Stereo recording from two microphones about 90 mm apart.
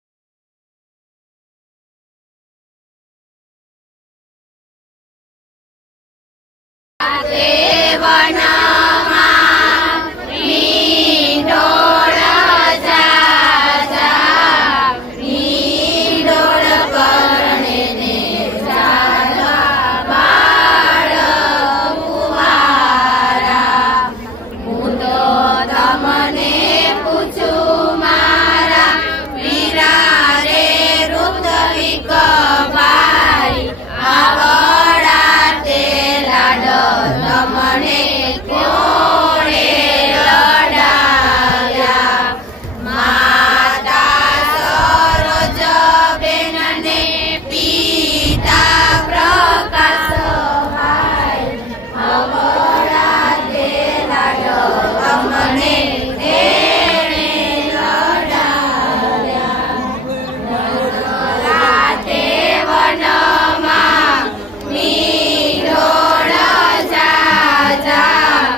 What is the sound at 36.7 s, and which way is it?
Chant, 20° left (ahead or behind).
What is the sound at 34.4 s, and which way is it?
Chant, 15° right (ahead or behind).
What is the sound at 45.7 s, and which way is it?
Mantra, centre (ahead or behind).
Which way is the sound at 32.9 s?
15° left (ahead or behind).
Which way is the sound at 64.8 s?
Centre (ahead or behind).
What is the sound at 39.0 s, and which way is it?
Chant, centre (ahead or behind).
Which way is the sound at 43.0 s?
5° left (ahead or behind).